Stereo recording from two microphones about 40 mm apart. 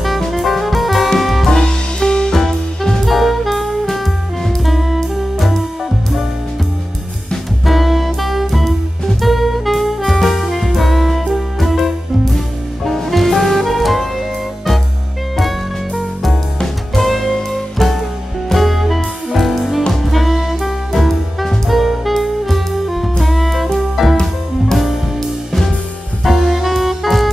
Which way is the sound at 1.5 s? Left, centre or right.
Centre.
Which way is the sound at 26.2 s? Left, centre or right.
Centre.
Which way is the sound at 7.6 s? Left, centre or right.
Centre.